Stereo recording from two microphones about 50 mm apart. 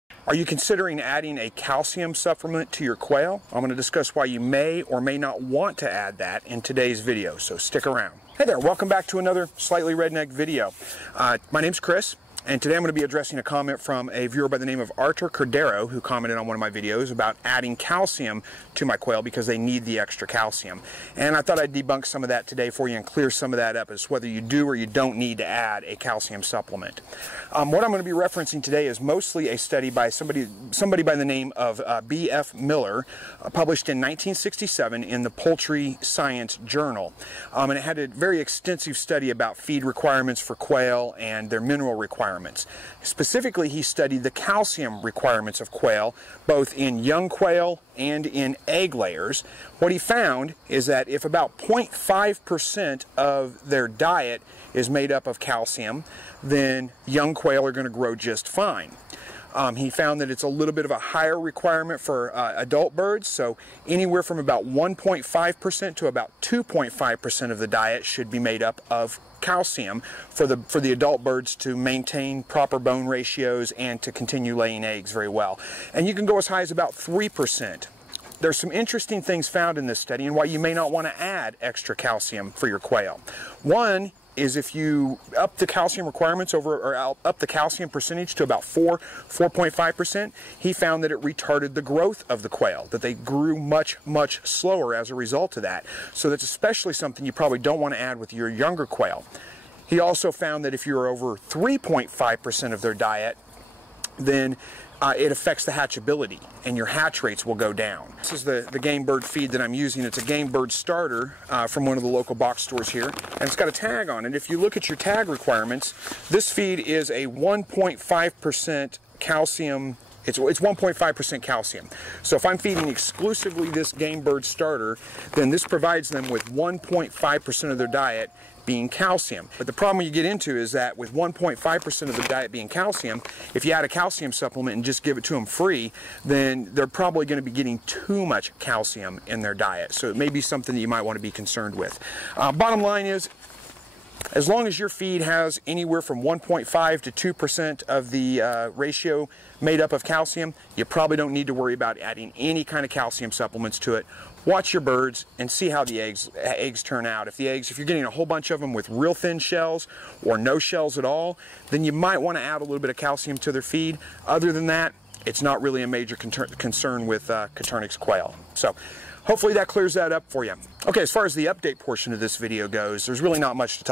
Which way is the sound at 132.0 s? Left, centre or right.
Right.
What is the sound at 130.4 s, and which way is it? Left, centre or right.
Speech, right.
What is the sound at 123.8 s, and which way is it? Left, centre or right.
Speech, right.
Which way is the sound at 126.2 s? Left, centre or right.
Right.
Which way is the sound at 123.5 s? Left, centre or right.
Right.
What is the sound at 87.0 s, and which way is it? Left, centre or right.
Speech, right.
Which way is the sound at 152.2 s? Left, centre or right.
Right.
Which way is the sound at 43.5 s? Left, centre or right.
Right.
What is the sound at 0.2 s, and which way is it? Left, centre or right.
Speech, right.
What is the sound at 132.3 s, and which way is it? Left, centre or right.
Speech, right.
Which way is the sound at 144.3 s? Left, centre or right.
Right.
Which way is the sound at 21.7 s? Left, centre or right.
Right.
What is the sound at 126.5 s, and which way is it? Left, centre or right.
Speech, right.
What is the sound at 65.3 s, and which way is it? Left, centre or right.
Speech, right.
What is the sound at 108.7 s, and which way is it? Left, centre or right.
Speech, right.